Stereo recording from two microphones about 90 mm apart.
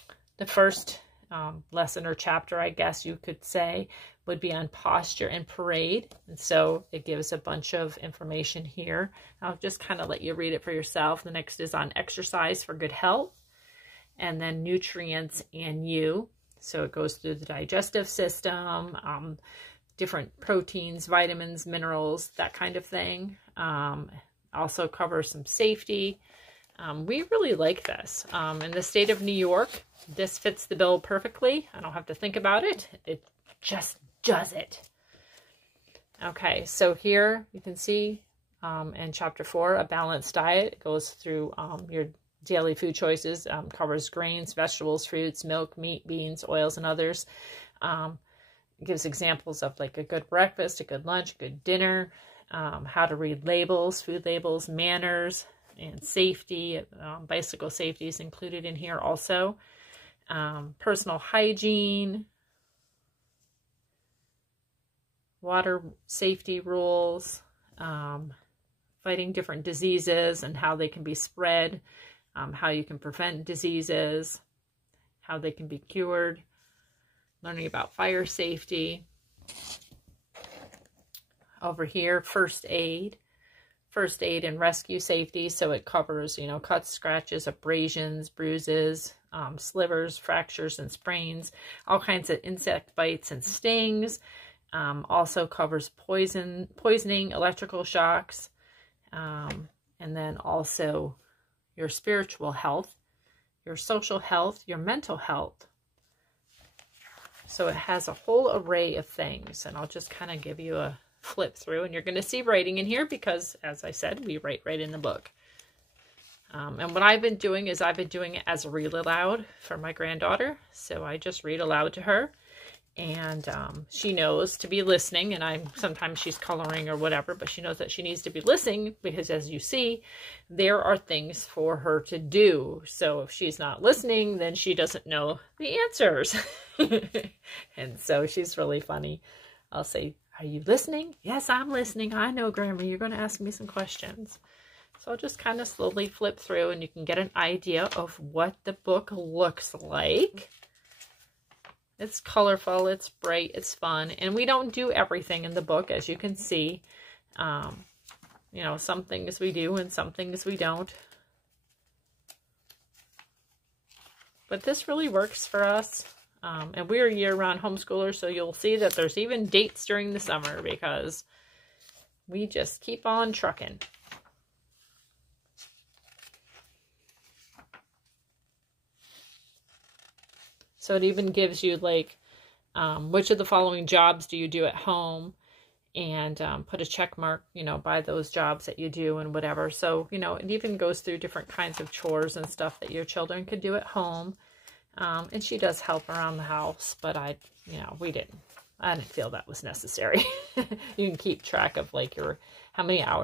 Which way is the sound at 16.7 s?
35° right (ahead or behind).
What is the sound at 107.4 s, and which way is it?
Speech, 25° right (ahead or behind).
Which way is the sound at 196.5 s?
80° right.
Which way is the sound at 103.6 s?
35° right (ahead or behind).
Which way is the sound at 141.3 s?
20° right (ahead or behind).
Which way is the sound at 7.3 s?
35° right (ahead or behind).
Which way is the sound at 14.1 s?
20° right (ahead or behind).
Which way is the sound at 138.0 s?
30° right (ahead or behind).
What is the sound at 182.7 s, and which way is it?
Speech, 70° right (ahead or behind).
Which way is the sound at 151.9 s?
10° right (ahead or behind).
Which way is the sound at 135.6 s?
Centre (ahead or behind).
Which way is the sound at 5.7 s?
45° right (ahead or behind).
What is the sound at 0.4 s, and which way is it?
Speech, 50° right (ahead or behind).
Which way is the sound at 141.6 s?
Centre (ahead or behind).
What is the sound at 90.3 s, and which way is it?
Speech, 30° right (ahead or behind).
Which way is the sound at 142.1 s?
20° left (ahead or behind).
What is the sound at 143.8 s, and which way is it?
Speech, 10° right (ahead or behind).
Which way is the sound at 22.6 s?
25° right (ahead or behind).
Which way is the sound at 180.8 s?
50° right (ahead or behind).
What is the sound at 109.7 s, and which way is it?
Speech, 20° right (ahead or behind).